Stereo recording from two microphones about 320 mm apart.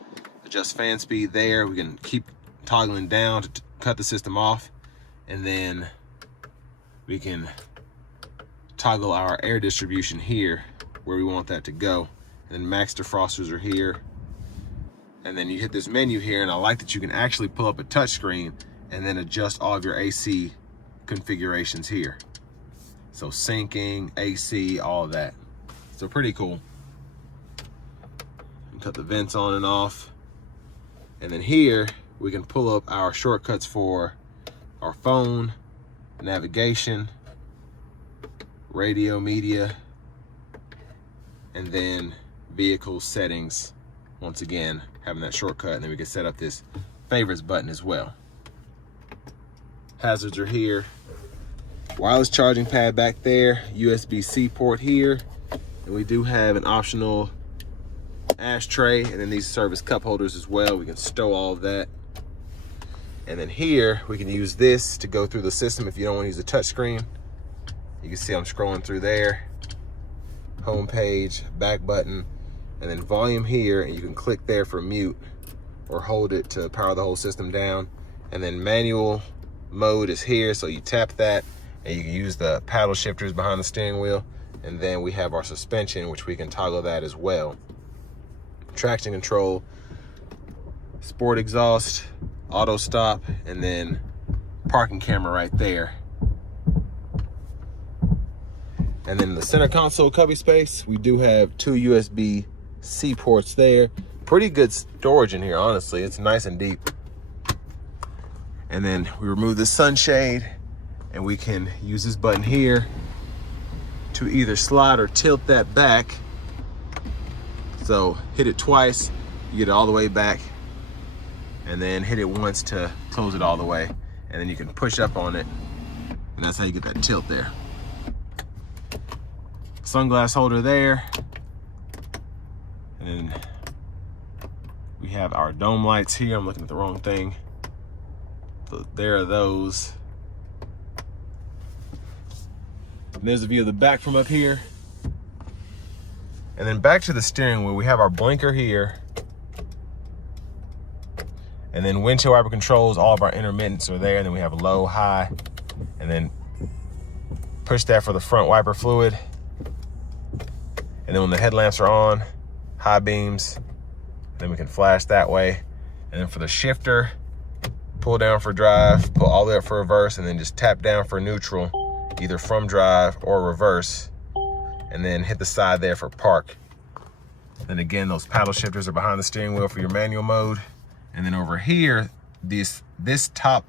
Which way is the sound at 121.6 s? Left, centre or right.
Centre.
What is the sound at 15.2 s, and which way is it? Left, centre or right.
Speech, centre.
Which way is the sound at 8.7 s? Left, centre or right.
Centre.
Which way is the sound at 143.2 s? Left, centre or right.
Right.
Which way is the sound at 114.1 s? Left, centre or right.
Centre.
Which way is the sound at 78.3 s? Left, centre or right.
Centre.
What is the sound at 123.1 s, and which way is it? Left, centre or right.
Speech, centre.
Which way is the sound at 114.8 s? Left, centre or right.
Centre.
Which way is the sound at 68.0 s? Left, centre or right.
Centre.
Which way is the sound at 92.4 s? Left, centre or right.
Centre.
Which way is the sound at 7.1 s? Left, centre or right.
Centre.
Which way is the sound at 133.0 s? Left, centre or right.
Centre.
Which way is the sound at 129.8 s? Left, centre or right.
Centre.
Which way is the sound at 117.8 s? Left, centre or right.
Centre.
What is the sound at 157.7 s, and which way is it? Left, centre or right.
Speech, centre.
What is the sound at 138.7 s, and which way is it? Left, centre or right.
Speech, centre.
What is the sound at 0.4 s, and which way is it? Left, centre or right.
Speech, left.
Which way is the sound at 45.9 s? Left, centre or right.
Centre.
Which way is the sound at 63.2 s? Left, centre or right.
Centre.